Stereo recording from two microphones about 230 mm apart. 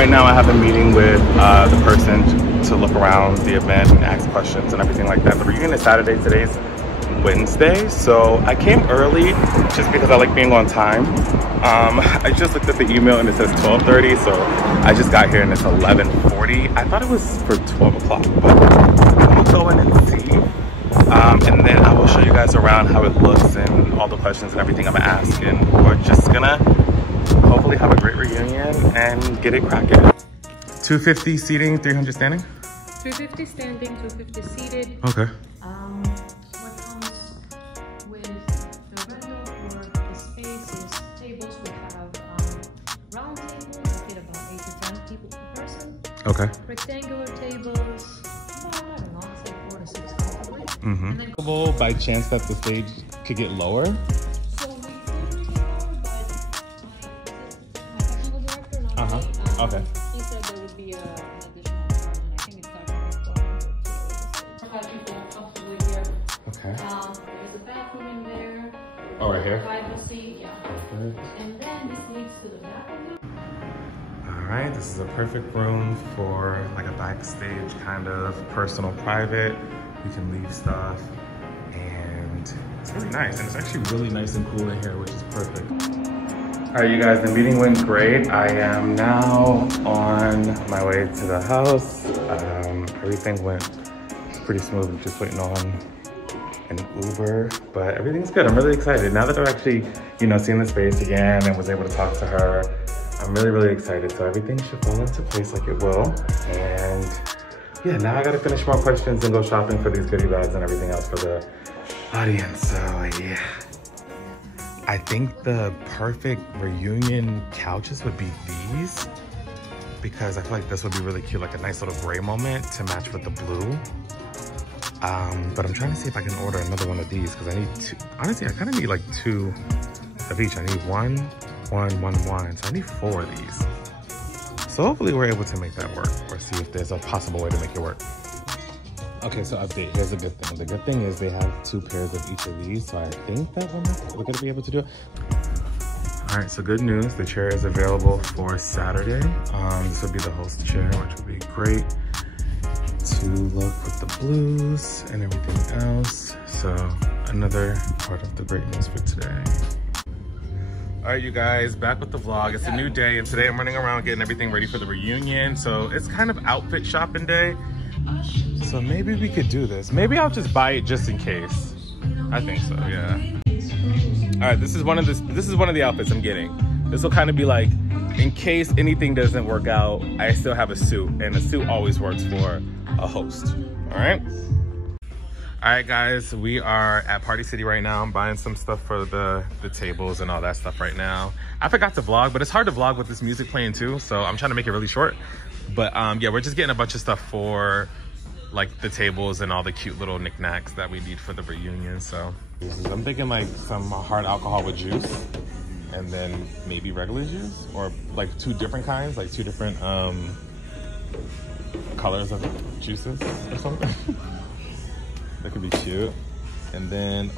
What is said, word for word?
Right now I have a meeting with uh, the person to look around the event and ask questions and everything like that. The reunion is Saturday, today's Wednesday, so I came early just because I like being on time. Um, I just looked at the email and it says twelve thirty, so I just got here and it's eleven forty. I thought it was for twelve o'clock, but we'll go in and see. Um, and then I will show you guys around how it looks and all the questions and everything I'm asking. We're just gonna hopefully have a great reunion and get it cracking. two fifty seating, three hundred standing? two fifty standing, two fifty seated. Okay. Um, what comes with the rental for the space is tables. We have um, round tables that fit about eight to ten people per person. Okay. Rectangular tables, well, I don't know, I'd say four to six comfortably. Mm-hmm. And then by chance that the stage could get lower? So we could get lower, but my, my technical director, not uh-huh. me, um, okay. He said there would be a, an additional charge, and I think it's starting at four hundred to five people comfortably here. Okay. Um, there's a bathroom in there. Oh, right here? Privacy, yeah. Okay. And then this leads to the bathroom. Alright, this is a perfect room for like a backstage kind of personal private. You can leave stuff, and it's really nice. And it's actually really nice and cool in here, which is perfect. All right, you guys, the meeting went great. I am now on my way to the house. Um, everything went pretty smooth. I'm just waiting on an Uber, but everything's good. I'm really excited. Now that I've actually, you know, seen the space again and was able to talk to her, I'm really, really excited. So everything should fall into place like it will. And yeah, now I gotta finish more questions and go shopping for these goodie bags and everything else for the audience. So yeah. I think the perfect reunion couches would be these, because I feel like this would be really cute, like a nice little gray moment to match with the blue. Um, but I'm trying to see if I can order another one of these, because I need two. Honestly, I kind of need like two of each. I need one, one, one, one. So I need four of these. So hopefully we're able to make that work, or see if there's a possible way to make it work. Okay, so update, here's a good thing. The good thing is they have two pairs of each of these, so I think that one, we're gonna be able to do it. All right, so good news, the chair is available for Saturday. Um, this would be the host chair, which would be great to look with the blues and everything else. So another part of the greatness for today. All right, you guys, back with the vlog. It's a new day, and today I'm running around getting everything ready for the reunion. So it's kind of outfit shopping day. So maybe we could do this. Maybe I'll just buy it just in case. I think so, yeah. All right, this is one of the this is one of the outfits I'm getting. This will kind of be like, in case anything doesn't work out, I still have a suit, and a suit always works for a host. All right. All right, guys, we are at Party City right now. I'm buying some stuff for the, the tables and all that stuff right now. I forgot to vlog, but it's hard to vlog with this music playing too, so I'm trying to make it really short. But um, yeah, we're just getting a bunch of stuff for like the tables and all the cute little knickknacks that we need for the reunion. So I'm thinking like some hard alcohol with juice, and then maybe regular juice, or like two different kinds, like two different um, colors of juices or something. That could be cute. And then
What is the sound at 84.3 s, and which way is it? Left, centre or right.
Speech, centre.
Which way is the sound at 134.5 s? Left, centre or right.
Centre.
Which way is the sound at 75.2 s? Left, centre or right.
Left.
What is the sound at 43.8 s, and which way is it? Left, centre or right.
Music, centre.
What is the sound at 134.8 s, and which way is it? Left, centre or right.
Speech, centre.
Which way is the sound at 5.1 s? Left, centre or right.
Centre.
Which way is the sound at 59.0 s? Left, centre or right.
Centre.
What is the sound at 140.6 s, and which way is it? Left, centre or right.
Speech, centre.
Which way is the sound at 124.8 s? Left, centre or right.
Centre.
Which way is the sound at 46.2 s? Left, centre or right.
Centre.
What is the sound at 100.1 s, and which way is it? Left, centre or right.
Speech, centre.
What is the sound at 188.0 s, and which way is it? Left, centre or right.
A man's voice, centre.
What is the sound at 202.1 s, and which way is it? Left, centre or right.
Speech, centre.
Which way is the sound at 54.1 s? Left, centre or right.
Centre.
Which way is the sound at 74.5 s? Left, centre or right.
Centre.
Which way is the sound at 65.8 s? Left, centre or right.
Centre.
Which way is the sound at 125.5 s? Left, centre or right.
Centre.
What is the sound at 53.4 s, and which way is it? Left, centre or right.
Speech, centre.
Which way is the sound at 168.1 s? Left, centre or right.
Left.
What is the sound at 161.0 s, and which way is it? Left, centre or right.
Speech, centre.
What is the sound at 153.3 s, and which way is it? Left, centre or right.
Music, centre.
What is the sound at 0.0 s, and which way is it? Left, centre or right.
Speech, centre.